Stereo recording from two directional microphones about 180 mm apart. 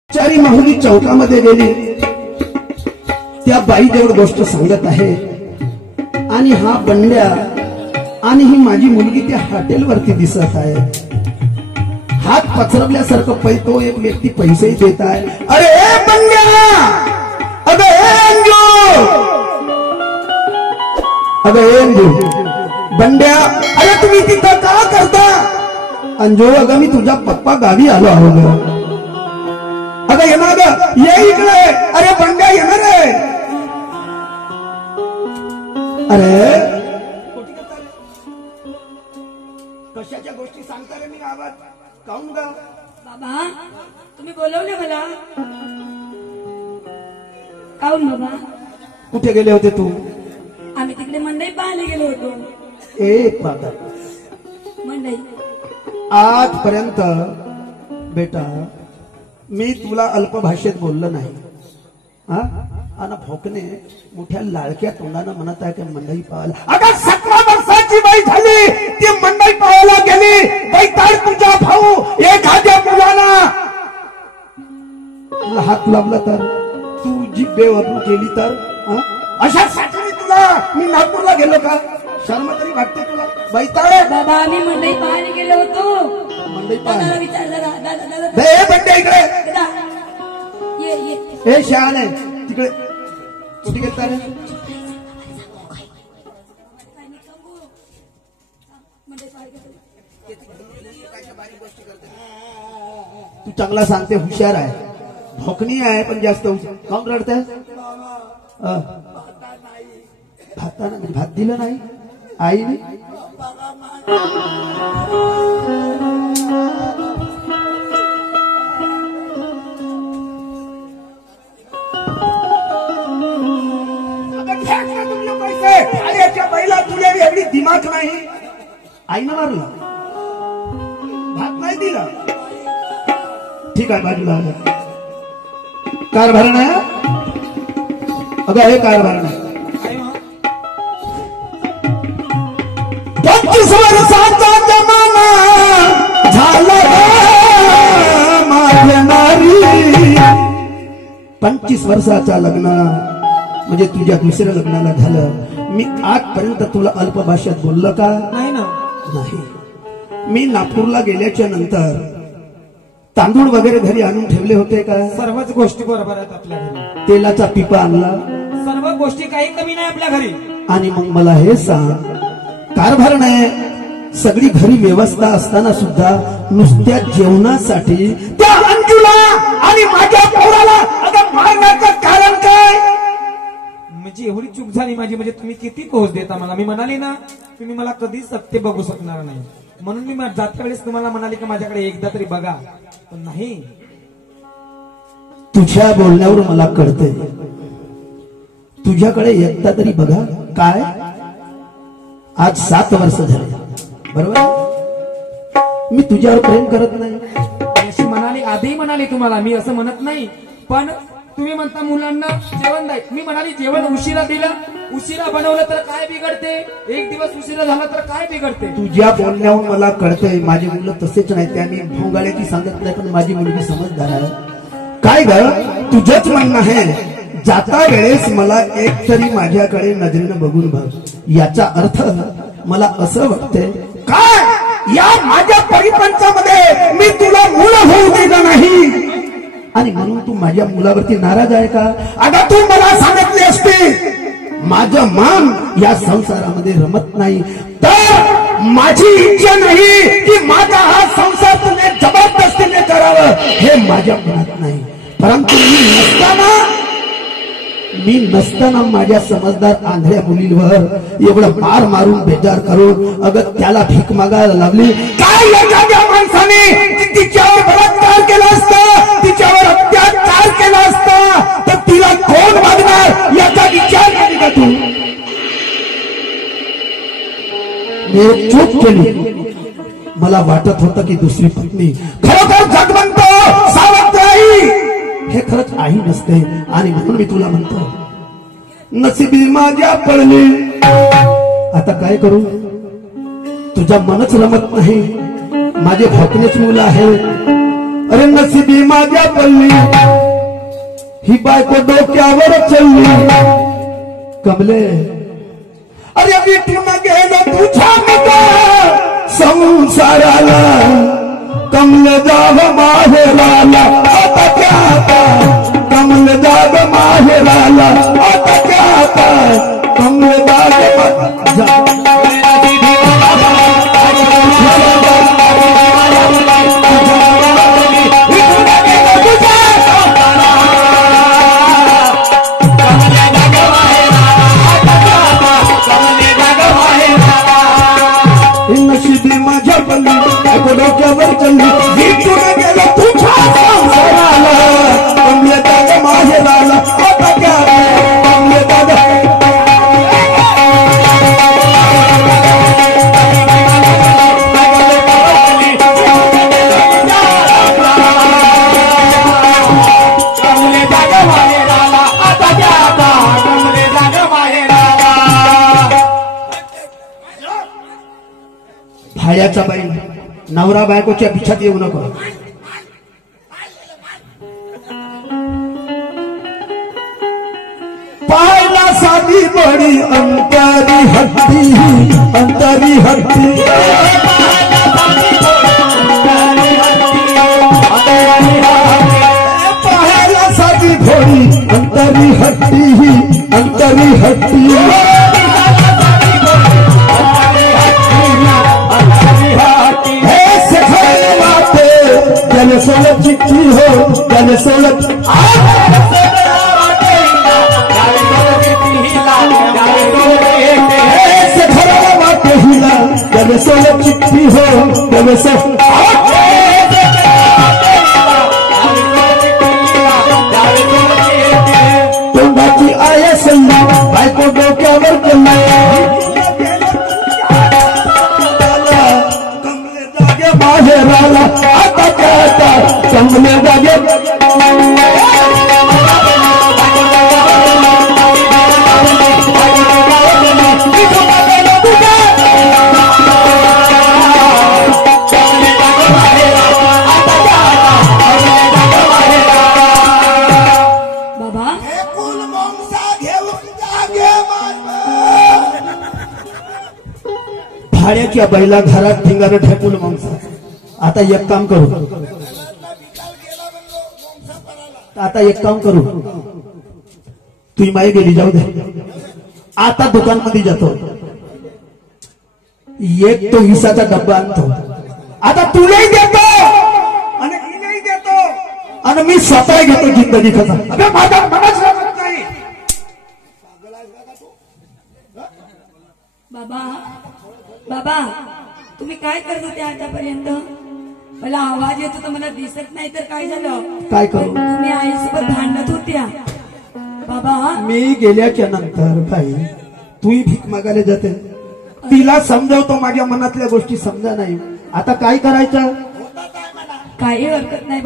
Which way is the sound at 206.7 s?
20° left (ahead or behind).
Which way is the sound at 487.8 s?
15° left (ahead or behind).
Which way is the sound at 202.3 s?
20° left (ahead or behind).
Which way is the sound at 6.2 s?
15° left (ahead or behind).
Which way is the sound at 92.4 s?
20° left (ahead or behind).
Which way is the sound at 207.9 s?
20° left (ahead or behind).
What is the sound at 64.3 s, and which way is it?
A man's voice, 15° left (ahead or behind).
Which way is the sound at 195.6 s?
20° left (ahead or behind).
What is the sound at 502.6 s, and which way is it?
Speech, 15° left (ahead or behind).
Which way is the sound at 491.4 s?
15° left (ahead or behind).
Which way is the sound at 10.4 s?
15° left (ahead or behind).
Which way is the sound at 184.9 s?
20° left (ahead or behind).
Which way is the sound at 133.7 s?
20° left (ahead or behind).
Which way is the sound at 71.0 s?
20° left (ahead or behind).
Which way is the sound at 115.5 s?
20° left (ahead or behind).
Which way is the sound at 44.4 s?
15° left (ahead or behind).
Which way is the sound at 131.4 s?
20° left (ahead or behind).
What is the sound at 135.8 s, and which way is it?
Music, 20° left (ahead or behind).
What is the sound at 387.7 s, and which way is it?
Music, 25° left (ahead or behind).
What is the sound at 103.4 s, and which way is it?
A man's voice, 20° left (ahead or behind).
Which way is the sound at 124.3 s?
20° left (ahead or behind).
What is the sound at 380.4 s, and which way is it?
Music, 20° left (ahead or behind).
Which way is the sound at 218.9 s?
20° left (ahead or behind).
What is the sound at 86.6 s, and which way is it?
Music, 20° left (ahead or behind).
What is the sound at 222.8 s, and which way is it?
Speech, 20° left (ahead or behind).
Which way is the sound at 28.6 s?
15° left (ahead or behind).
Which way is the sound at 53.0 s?
15° left (ahead or behind).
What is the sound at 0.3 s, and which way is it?
Speech, 25° left (ahead or behind).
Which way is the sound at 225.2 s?
15° left (ahead or behind).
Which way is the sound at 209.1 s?
20° left (ahead or behind).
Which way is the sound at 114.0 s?
20° left (ahead or behind).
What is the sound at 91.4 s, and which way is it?
A man's voice, 20° left (ahead or behind).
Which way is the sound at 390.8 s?
20° left (ahead or behind).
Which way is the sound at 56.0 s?
15° left (ahead or behind).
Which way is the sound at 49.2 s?
15° left (ahead or behind).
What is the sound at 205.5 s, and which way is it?
Tabla, 20° left (ahead or behind).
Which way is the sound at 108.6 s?
20° left (ahead or behind).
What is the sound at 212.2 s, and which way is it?
Speech, 15° left (ahead or behind).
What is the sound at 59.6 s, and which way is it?
A man's voice, 15° left (ahead or behind).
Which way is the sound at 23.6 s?
Centre (ahead or behind).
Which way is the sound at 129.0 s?
20° left (ahead or behind).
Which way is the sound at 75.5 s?
20° left (ahead or behind).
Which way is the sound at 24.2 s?
20° left (ahead or behind).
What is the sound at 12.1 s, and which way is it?
Music, 15° left (ahead or behind).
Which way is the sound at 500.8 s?
15° left (ahead or behind).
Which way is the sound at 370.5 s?
20° left (ahead or behind).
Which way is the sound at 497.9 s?
15° left (ahead or behind).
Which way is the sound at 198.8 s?
20° left (ahead or behind).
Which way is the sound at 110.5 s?
25° left (ahead or behind).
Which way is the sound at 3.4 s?
20° left (ahead or behind).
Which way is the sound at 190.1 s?
20° left (ahead or behind).